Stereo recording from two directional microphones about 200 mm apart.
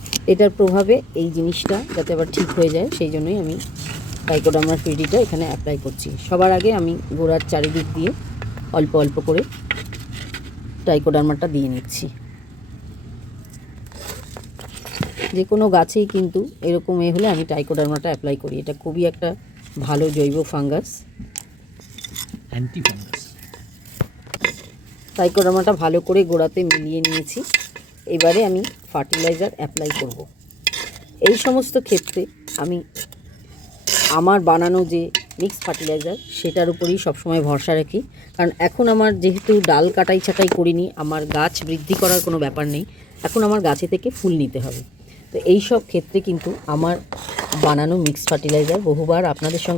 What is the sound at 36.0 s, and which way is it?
Speech, 50° left (ahead or behind).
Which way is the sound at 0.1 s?
45° left (ahead or behind).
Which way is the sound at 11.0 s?
35° left (ahead or behind).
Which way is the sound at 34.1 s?
35° left (ahead or behind).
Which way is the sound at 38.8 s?
60° left (ahead or behind).